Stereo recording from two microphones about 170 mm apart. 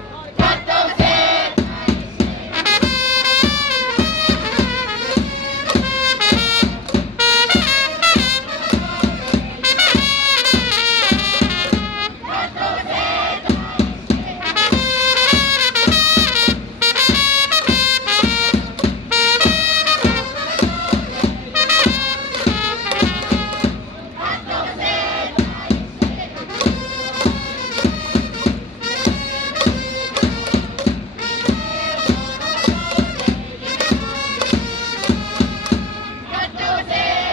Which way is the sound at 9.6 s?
15° right (ahead or behind).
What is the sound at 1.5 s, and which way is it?
Music, 40° left (ahead or behind).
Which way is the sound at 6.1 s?
15° right (ahead or behind).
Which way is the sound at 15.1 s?
15° right (ahead or behind).